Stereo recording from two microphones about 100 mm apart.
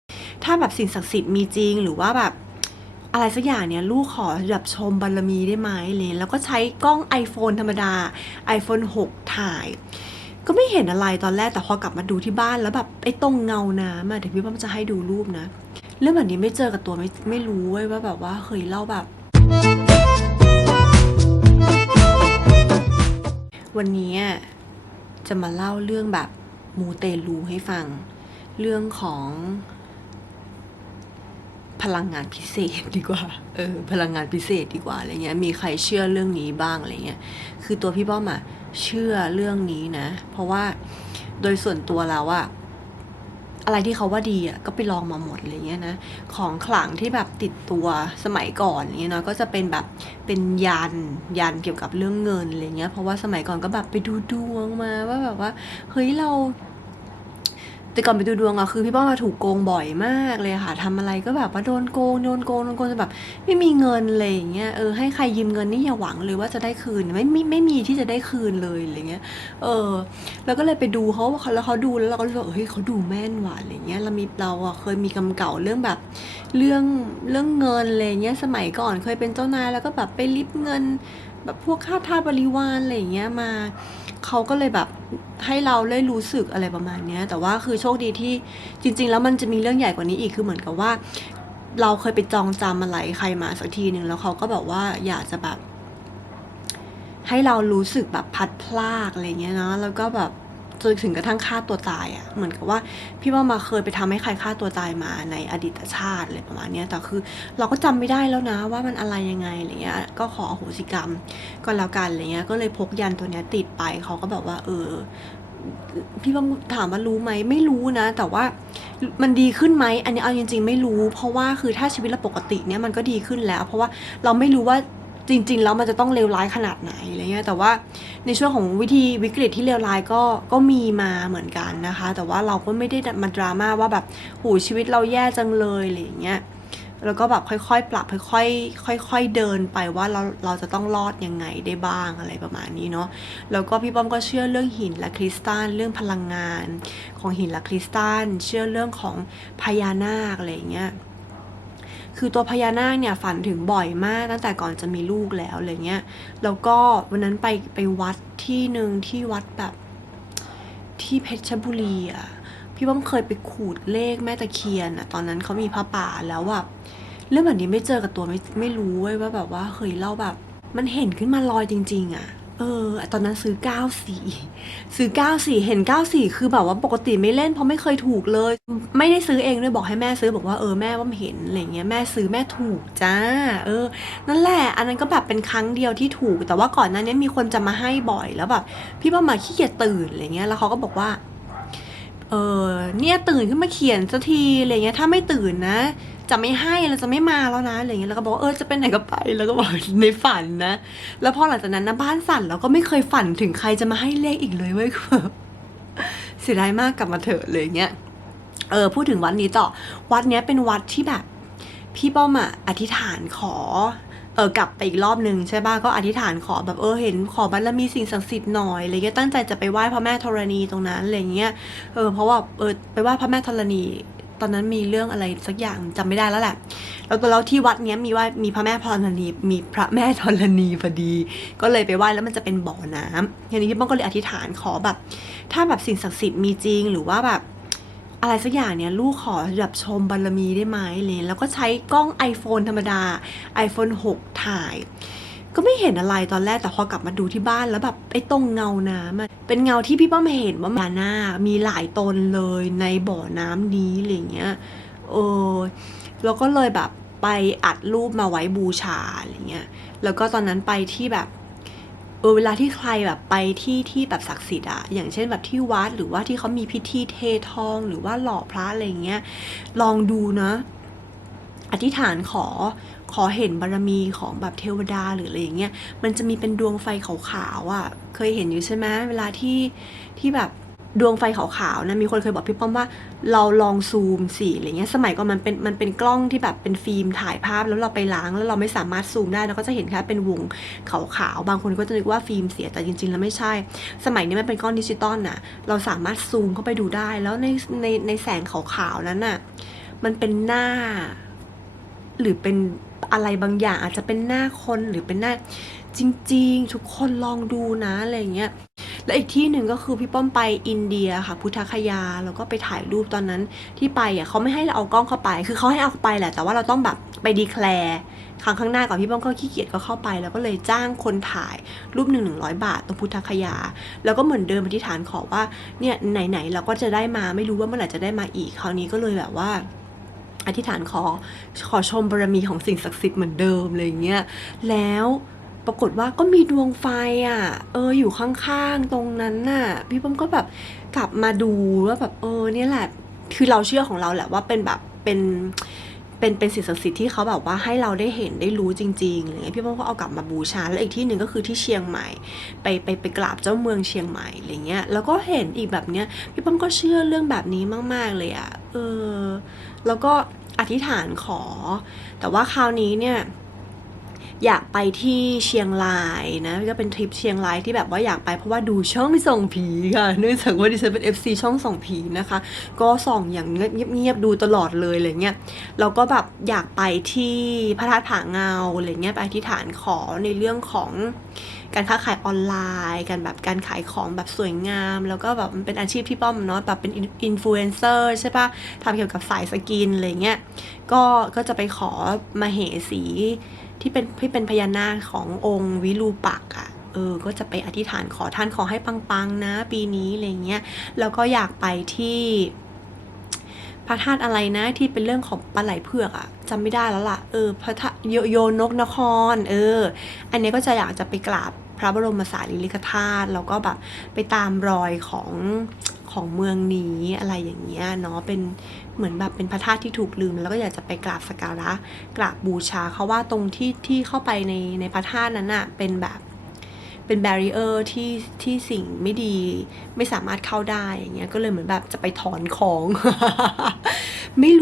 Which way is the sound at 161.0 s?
Centre (ahead or behind).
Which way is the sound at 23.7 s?
5° right (ahead or behind).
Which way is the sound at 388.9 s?
5° right (ahead or behind).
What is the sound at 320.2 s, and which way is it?
Speech, centre (ahead or behind).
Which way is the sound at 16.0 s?
5° right (ahead or behind).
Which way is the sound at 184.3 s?
Centre (ahead or behind).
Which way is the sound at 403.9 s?
5° right (ahead or behind).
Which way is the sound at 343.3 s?
5° right (ahead or behind).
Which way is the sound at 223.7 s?
10° right (ahead or behind).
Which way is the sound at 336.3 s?
10° left (ahead or behind).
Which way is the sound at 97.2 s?
Centre (ahead or behind).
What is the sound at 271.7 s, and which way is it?
A woman's voice, 5° right (ahead or behind).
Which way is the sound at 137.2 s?
Centre (ahead or behind).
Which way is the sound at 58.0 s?
Centre (ahead or behind).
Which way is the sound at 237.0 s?
Centre (ahead or behind).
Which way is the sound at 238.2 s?
5° right (ahead or behind).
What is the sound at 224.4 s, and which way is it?
A woman's voice, centre (ahead or behind).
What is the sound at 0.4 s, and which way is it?
A woman's voice, centre (ahead or behind).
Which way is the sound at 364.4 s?
Centre (ahead or behind).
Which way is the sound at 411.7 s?
Centre (ahead or behind).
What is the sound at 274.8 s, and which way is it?
A woman's voice, centre (ahead or behind).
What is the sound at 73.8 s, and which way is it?
Speech, centre (ahead or behind).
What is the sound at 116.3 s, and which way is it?
A woman's voice, 5° right (ahead or behind).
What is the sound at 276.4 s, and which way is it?
A woman's voice, centre (ahead or behind).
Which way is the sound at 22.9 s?
Centre (ahead or behind).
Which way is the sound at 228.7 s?
5° right (ahead or behind).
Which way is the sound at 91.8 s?
Centre (ahead or behind).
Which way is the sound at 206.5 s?
Centre (ahead or behind).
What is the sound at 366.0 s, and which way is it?
A woman's voice, centre (ahead or behind).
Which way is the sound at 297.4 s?
Centre (ahead or behind).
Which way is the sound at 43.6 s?
Centre (ahead or behind).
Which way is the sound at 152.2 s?
5° right (ahead or behind).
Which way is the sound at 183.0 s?
Centre (ahead or behind).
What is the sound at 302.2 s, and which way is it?
A woman's voice, 5° right (ahead or behind).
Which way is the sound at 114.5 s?
5° right (ahead or behind).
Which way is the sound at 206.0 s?
10° right (ahead or behind).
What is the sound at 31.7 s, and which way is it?
A woman's voice, 5° right (ahead or behind).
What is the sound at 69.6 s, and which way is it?
Speech, centre (ahead or behind).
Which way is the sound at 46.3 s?
Centre (ahead or behind).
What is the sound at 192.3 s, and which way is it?
A woman's voice, centre (ahead or behind).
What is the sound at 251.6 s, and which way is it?
A woman's voice, centre (ahead or behind).